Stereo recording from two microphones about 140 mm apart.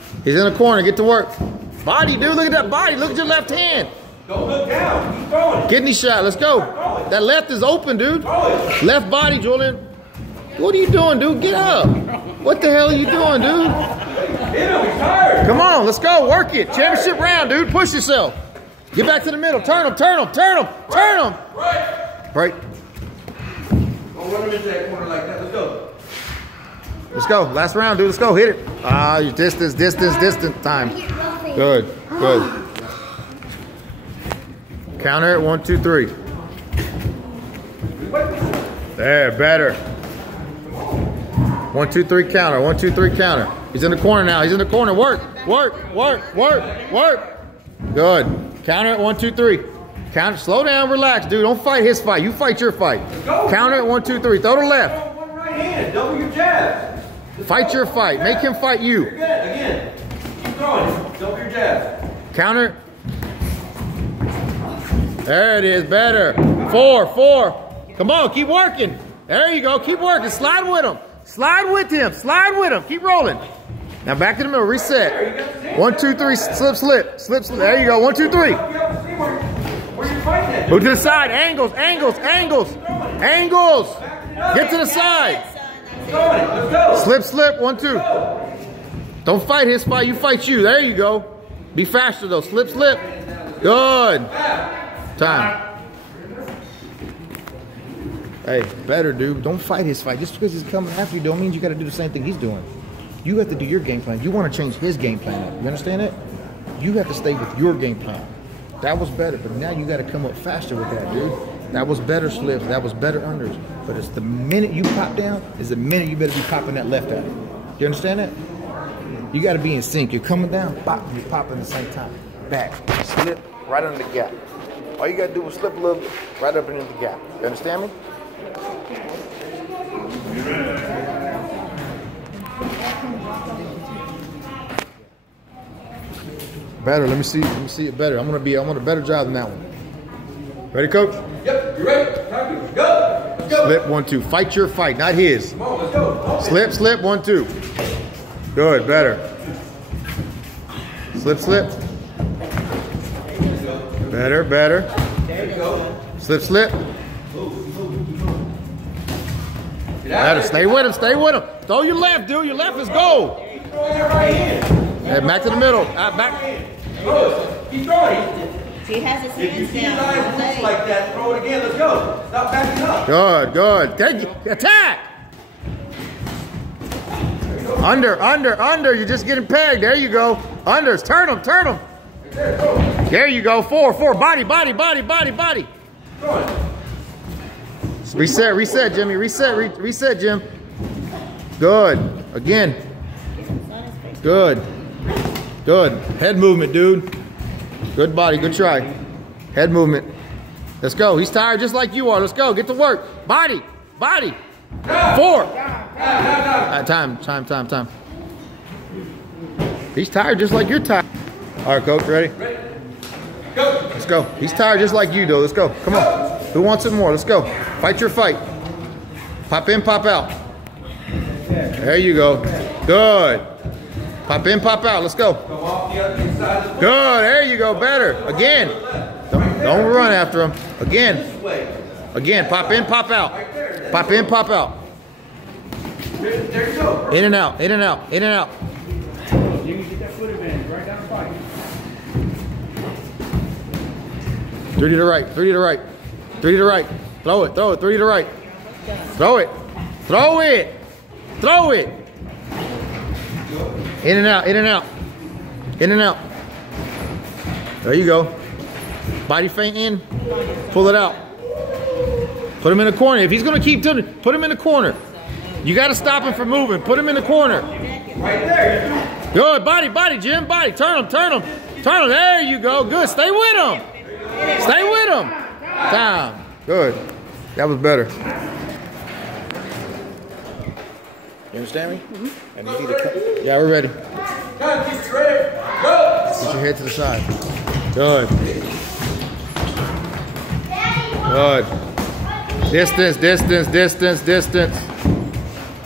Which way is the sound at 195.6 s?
50° right (ahead or behind).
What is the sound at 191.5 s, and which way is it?
Speech, 25° right (ahead or behind).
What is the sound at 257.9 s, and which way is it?
A man's voice, 40° right (ahead or behind).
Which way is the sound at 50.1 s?
30° right (ahead or behind).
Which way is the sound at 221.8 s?
30° right (ahead or behind).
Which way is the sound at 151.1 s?
25° right (ahead or behind).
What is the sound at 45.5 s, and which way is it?
A man's voice, 50° right (ahead or behind).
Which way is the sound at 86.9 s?
20° right (ahead or behind).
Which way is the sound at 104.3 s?
25° right (ahead or behind).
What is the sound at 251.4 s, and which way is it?
A man's voice, 40° right (ahead or behind).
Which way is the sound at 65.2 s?
40° right (ahead or behind).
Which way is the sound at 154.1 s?
20° right (ahead or behind).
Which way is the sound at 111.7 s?
35° right (ahead or behind).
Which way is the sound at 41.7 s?
20° right (ahead or behind).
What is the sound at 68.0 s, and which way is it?
Speech, 55° right (ahead or behind).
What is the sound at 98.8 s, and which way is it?
Speech, 45° right (ahead or behind).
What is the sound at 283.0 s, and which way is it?
A man's voice, 45° right (ahead or behind).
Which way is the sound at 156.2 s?
20° right (ahead or behind).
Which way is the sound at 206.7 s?
35° right (ahead or behind).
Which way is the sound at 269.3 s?
45° right (ahead or behind).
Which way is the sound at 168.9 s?
65° right (ahead or behind).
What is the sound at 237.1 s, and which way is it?
Speech, 40° right (ahead or behind).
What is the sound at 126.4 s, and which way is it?
Speech, 40° left (ahead or behind).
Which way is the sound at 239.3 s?
30° right (ahead or behind).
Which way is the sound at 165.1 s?
40° right (ahead or behind).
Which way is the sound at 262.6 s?
45° right (ahead or behind).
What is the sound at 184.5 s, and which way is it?
Speech, 40° right (ahead or behind).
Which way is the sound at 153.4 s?
15° left (ahead or behind).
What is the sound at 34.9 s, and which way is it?
A man's voice, 25° right (ahead or behind).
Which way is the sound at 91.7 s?
35° right (ahead or behind).